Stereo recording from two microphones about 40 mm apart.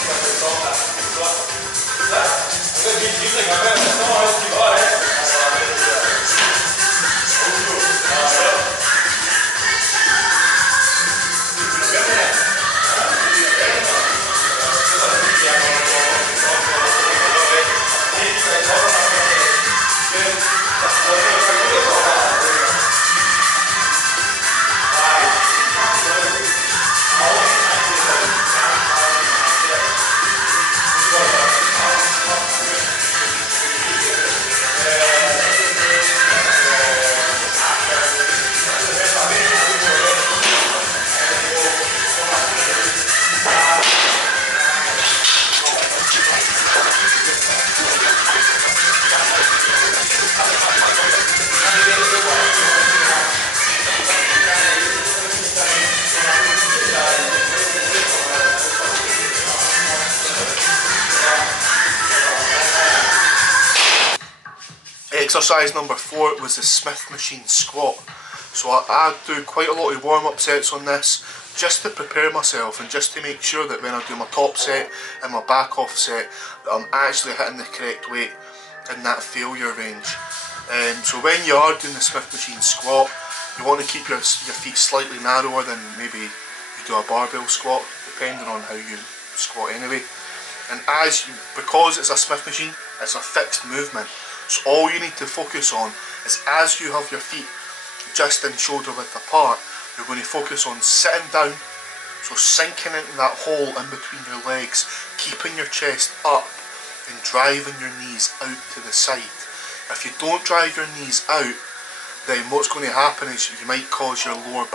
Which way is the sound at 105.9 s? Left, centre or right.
Centre.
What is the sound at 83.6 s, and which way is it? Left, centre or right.
Speech, centre.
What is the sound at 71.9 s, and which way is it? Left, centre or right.
Speech, centre.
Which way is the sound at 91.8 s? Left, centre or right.
Centre.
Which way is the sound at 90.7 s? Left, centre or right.
Centre.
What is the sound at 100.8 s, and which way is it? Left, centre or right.
Speech, centre.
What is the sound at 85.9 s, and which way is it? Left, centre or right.
Speech, centre.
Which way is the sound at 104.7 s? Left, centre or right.
Centre.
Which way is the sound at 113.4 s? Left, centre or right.
Centre.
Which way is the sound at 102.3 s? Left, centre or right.
Centre.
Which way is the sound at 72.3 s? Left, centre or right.
Centre.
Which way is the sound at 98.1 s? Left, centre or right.
Centre.